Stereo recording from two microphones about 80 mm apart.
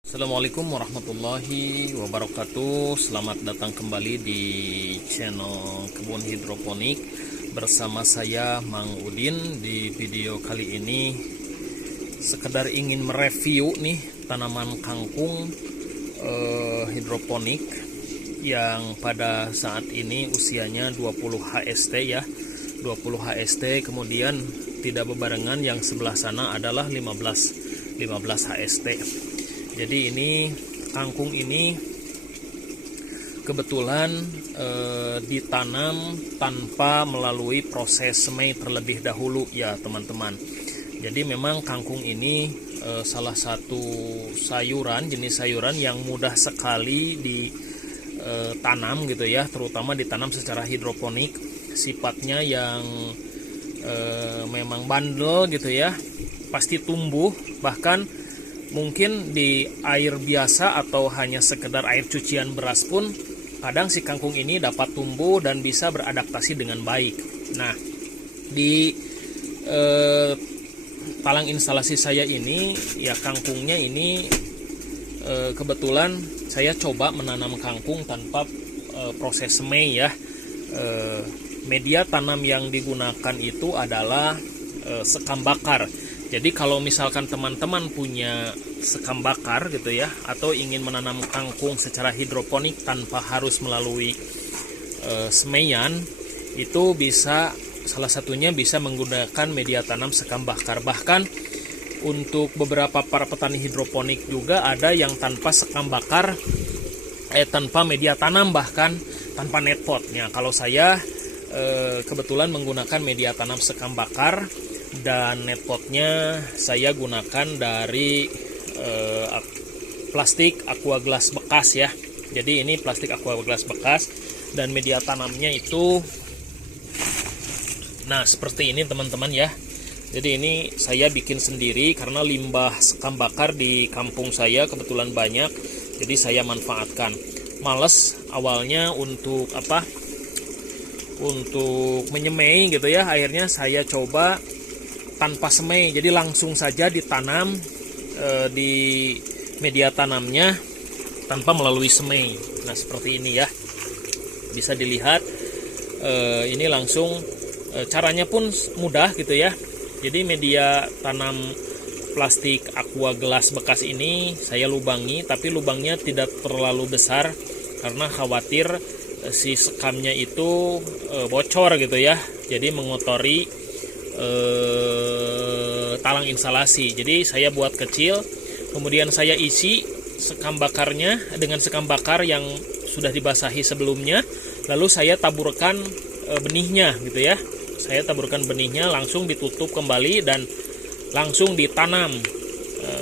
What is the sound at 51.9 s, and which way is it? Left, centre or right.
Speech, left.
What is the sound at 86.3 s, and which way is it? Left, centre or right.
Speech, left.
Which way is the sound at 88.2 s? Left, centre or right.
Centre.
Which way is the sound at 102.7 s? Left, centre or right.
Left.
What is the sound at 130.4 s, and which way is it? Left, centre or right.
Speech, left.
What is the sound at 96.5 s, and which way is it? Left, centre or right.
Speech, left.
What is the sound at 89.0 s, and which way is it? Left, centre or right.
Speech, centre.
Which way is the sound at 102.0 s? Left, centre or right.
Left.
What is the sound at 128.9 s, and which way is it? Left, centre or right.
Speech, centre.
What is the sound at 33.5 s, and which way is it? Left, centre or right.
Speech, left.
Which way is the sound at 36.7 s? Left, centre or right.
Left.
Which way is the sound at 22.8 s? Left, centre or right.
Left.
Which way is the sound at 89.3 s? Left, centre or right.
Left.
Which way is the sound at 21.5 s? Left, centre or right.
Left.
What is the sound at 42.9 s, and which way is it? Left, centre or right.
Speech, left.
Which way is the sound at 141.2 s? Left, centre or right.
Left.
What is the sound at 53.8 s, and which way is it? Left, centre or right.
Speech, left.